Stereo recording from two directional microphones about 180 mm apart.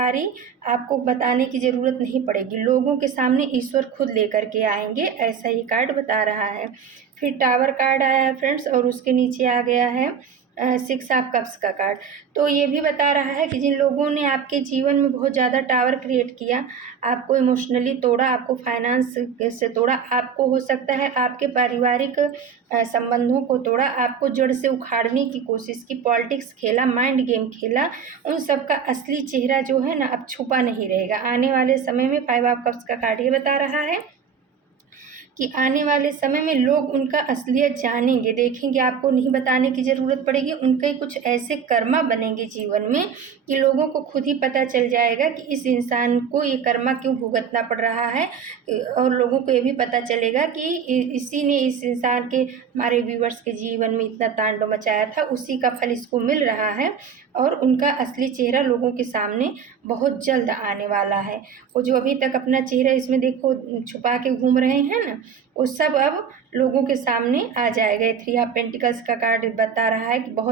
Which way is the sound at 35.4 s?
45° right (ahead or behind).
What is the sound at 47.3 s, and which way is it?
A woman's voice, 45° right (ahead or behind).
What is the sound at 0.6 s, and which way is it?
A woman's voice, 50° right (ahead or behind).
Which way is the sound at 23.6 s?
45° right (ahead or behind).